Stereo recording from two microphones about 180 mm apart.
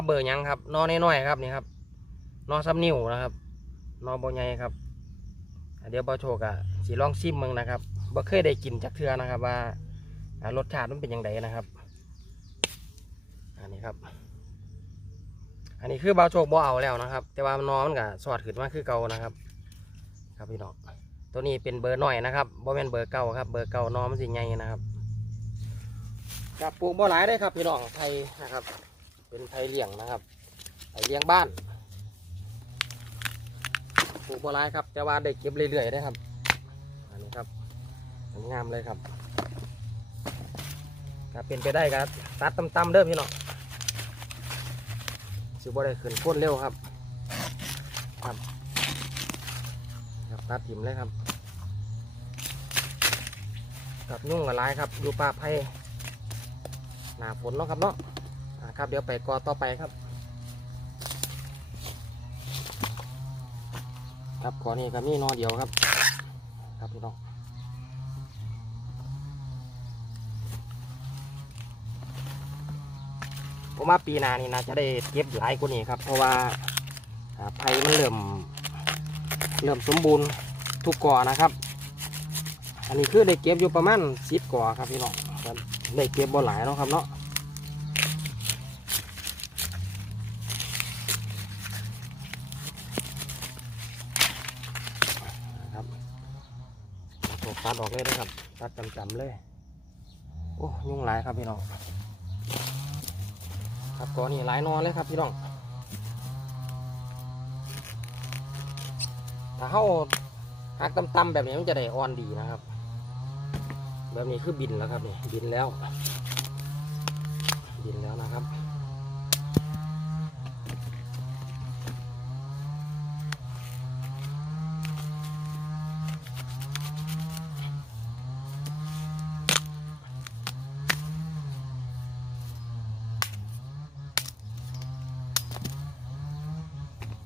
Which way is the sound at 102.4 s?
30° left (ahead or behind).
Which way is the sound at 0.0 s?
Centre (ahead or behind).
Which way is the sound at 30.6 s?
5° left (ahead or behind).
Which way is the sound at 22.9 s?
5° right (ahead or behind).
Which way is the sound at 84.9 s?
10° right (ahead or behind).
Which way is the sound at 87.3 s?
10° right (ahead or behind).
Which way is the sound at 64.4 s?
25° left (ahead or behind).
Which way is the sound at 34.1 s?
15° right (ahead or behind).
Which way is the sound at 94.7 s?
10° right (ahead or behind).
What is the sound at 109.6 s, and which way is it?
A man's voice, 20° left (ahead or behind).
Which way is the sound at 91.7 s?
15° right (ahead or behind).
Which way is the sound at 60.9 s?
20° right (ahead or behind).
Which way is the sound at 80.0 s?
15° left (ahead or behind).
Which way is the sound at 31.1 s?
20° right (ahead or behind).